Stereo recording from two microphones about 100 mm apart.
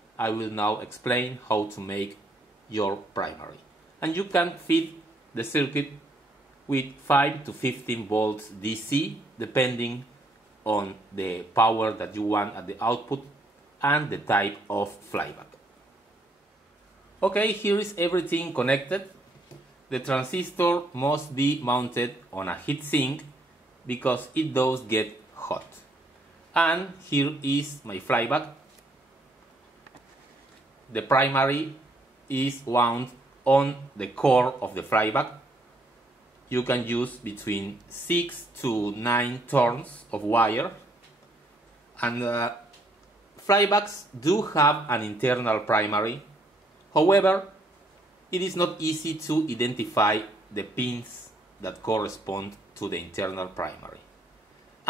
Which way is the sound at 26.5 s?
10° left (ahead or behind).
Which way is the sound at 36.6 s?
20° left (ahead or behind).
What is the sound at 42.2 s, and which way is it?
Speech, 25° left (ahead or behind).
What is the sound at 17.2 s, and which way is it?
Speech, 15° left (ahead or behind).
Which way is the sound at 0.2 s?
25° left (ahead or behind).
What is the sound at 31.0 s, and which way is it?
Speech, 20° left (ahead or behind).